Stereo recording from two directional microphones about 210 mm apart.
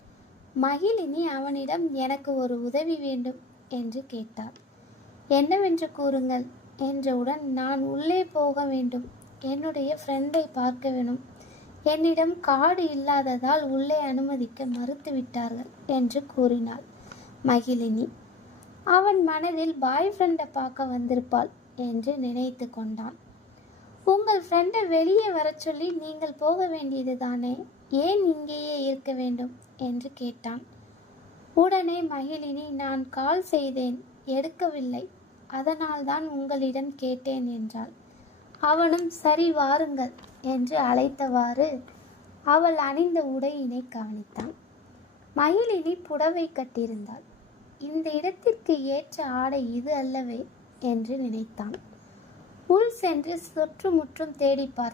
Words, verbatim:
மகிழினி அவனிடம் எனக்கு ஒரு உதவி வேண்டும் என்று கேட்டாள். என்னவென்று கூறுங்கள் என்றவுடன், நான் உள்ளே போக வேண்டும், என்னுடைய ஃப்ரெண்டை பார்க்க வேணும், என்னிடம் கார்டு இல்லாததால் உள்ளே அனுமதிக்க மறுத்துவிட்டார்கள் என்று கூறினாள் மகிழினி. அவன் மனதில் பாய் ஃப்ரெண்டை பார்க்க வந்திருப்பாள் என்று நினைத்து கொண்டான். உங்கள் ஃப்ரெண்டை வெளியே வர சொல்லி நீங்கள் போக வேண்டியது தானே, ஏன் இங்கேயே இருக்க வேண்டும் என்று கேட்டான். உடனே மகிழினி, நான் கால் செய்தேன், எடுக்கவில்லை, அதனால்தான் உங்களிடம் கேட்டேன் என்றாள். அவனும் சரி வாருங்கள் என்று அழைத்தவாறு அவள் அணிந்த உடையினை கவனித்தான். மகிழினி புடவை கட்டியிருந்தாள். இந்த இடத்திற்கு ஏற்ற ஆடை இது அல்லவே என்று நினைத்தான். உள் சென்று சுற்றுமுற்றும் தேடி பார்த்தான்.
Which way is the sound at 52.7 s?
30° left (ahead or behind).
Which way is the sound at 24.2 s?
30° left (ahead or behind).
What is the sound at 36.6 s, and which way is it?
A woman's voice, 30° left (ahead or behind).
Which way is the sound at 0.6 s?
35° left (ahead or behind).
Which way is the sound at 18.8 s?
30° left (ahead or behind).